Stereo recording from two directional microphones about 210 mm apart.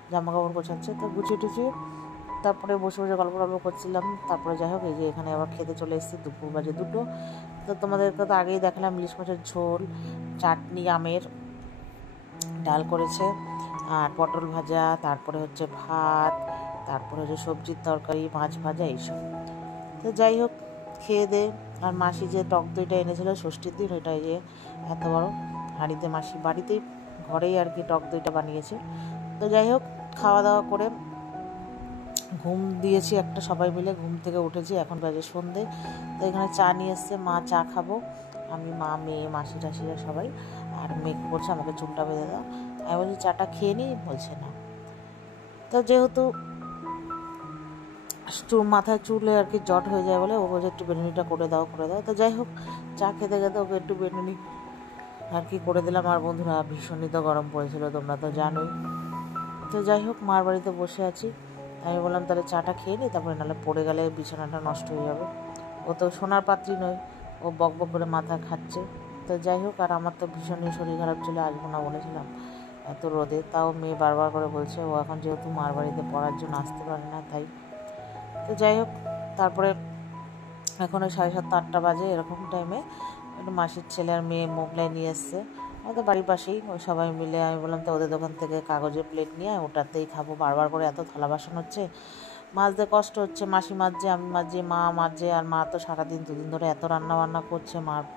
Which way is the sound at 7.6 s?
25° left (ahead or behind).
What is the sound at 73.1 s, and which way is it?
Speech, 20° left (ahead or behind).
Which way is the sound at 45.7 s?
30° left (ahead or behind).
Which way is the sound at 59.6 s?
25° left (ahead or behind).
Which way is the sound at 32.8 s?
30° left (ahead or behind).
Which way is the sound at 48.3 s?
25° left (ahead or behind).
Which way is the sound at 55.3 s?
25° left (ahead or behind).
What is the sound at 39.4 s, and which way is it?
A woman's voice, 20° left (ahead or behind).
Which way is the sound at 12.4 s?
30° left (ahead or behind).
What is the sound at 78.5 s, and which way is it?
A woman's voice, 25° left (ahead or behind).